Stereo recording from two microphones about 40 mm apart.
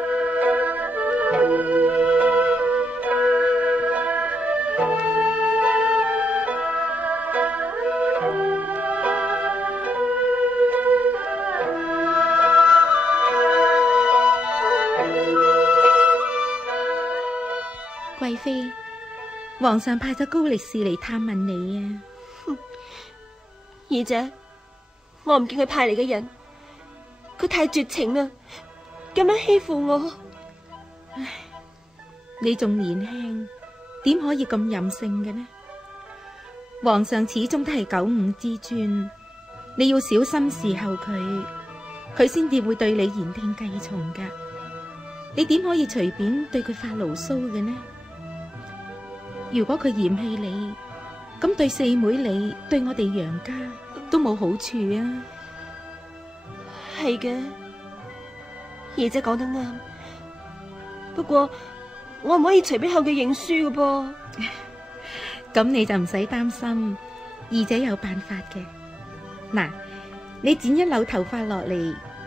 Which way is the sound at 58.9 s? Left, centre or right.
Centre.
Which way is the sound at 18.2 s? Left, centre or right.
Centre.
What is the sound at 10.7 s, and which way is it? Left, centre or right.
Music, right.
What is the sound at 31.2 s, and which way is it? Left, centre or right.
Speech, centre.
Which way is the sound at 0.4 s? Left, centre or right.
Right.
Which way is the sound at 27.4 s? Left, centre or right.
Centre.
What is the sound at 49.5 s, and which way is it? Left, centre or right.
A woman's voice, centre.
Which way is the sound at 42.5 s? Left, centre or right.
Centre.